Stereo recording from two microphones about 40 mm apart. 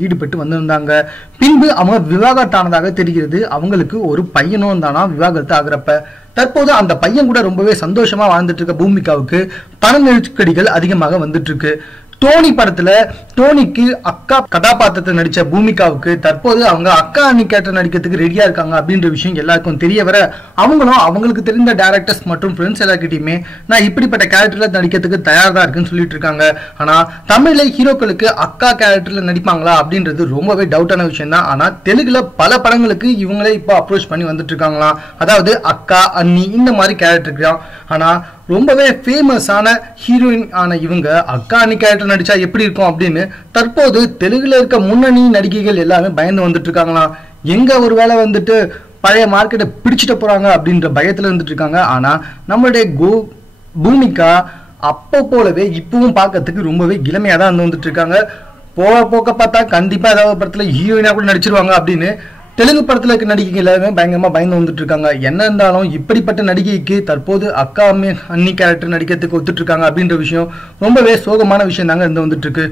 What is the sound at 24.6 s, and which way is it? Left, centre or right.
Speech, left.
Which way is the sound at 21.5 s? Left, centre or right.
Left.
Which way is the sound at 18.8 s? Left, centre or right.
Left.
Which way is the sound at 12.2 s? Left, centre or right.
Left.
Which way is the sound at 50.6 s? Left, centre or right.
Left.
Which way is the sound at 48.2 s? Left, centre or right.
Left.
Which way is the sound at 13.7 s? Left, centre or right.
Centre.